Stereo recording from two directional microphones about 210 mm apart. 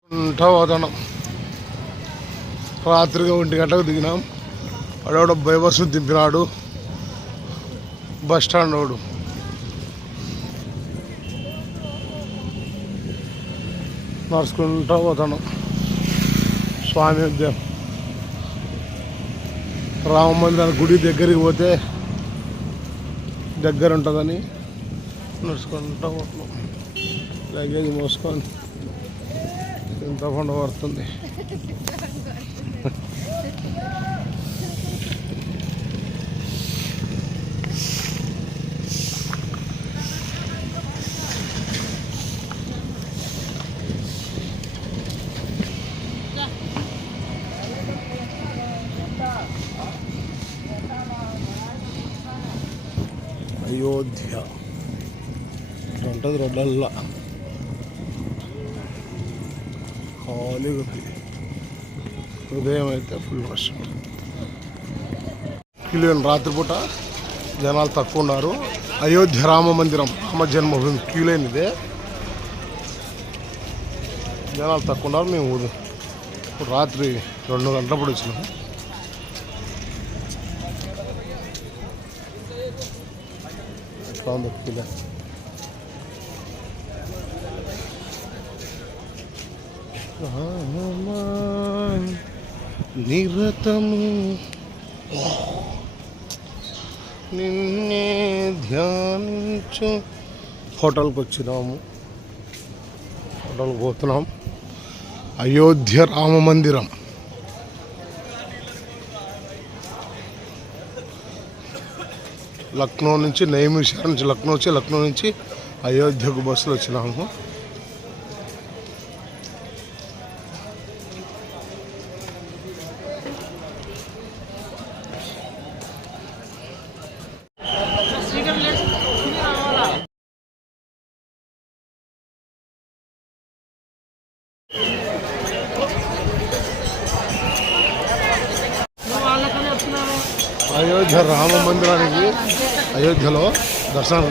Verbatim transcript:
ఉంటా పోతున్నాం. రాత్రిగా ఒంటి గంటకు దిగినాం. వాడెవడో బైబర్స్ దింపినాడు బస్ స్టాండ్ వాడు. నడుచుకుంటా పోతున్నాం. స్వామి రామ మందిరానికి గుడి దగ్గరికి పోతే దగ్గర ఉంటుందని నడుచుకుంటా పోతున్నాం. లగేజ్ మోసుకొని ఎంత పండ పడుతుంది. అయోధ్య ఉంటుంది రోడ్లల్లా ఖాళీగా ఉంది. ఉదయం అయితే ఫుల్ రష్. క్యూలేని రాత్రిపూట జనాలు తక్కువ ఉన్నారు. అయోధ్య రామ మందిరం రామ జన్మభూమి క్యూలేని ఇదే. జనాలు తక్కువ ఉన్నారు. మేము ఇప్పుడు రాత్రి రెండు గంటలప్పుడు వచ్చినాము. ఎట్లా ఉంది క్యూలే? నిరతము నిన్నే ధ్యానించు. హోటల్కి వచ్చినాము. హోటల్కి పోతున్నాం. అయోధ్య రామ మందిరం. లక్నో నుంచి నైమిషార్ నుంచి లక్నో వచ్చి లక్నో నుంచి అయోధ్యకు బస్సులు వచ్చినాము. అయోధ్య రామ మందిరానికి అయోధ్యలో దర్శనం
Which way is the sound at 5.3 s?
15° left (ahead or behind).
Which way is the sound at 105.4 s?
5° left (ahead or behind).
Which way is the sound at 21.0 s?
5° left (ahead or behind).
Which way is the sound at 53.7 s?
15° left (ahead or behind).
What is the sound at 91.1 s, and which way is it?
Music, 15° left (ahead or behind).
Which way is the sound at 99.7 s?
Centre (ahead or behind).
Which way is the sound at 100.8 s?
10° left (ahead or behind).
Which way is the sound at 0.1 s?
5° left (ahead or behind).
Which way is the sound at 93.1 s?
5° left (ahead or behind).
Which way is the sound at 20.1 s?
Centre (ahead or behind).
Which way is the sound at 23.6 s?
5° right (ahead or behind).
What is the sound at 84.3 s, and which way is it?
Speech, 15° left (ahead or behind).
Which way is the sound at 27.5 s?
20° left (ahead or behind).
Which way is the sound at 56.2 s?
30° left (ahead or behind).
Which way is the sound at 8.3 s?
5° left (ahead or behind).